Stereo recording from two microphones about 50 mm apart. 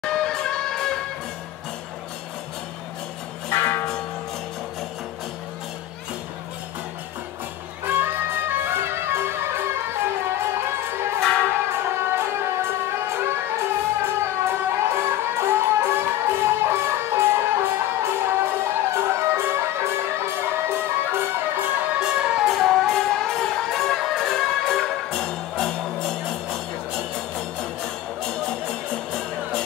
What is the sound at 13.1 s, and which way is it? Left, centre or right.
Music, right.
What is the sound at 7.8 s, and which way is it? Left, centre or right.
Music, right.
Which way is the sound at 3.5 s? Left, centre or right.
Left.